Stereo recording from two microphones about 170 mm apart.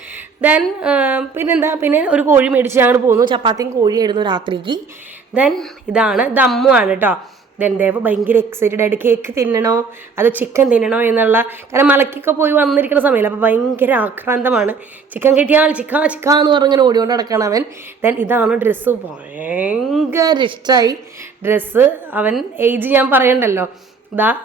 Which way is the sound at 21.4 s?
10° right (ahead or behind).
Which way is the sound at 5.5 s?
5° right (ahead or behind).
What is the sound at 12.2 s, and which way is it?
Speech, 10° right (ahead or behind).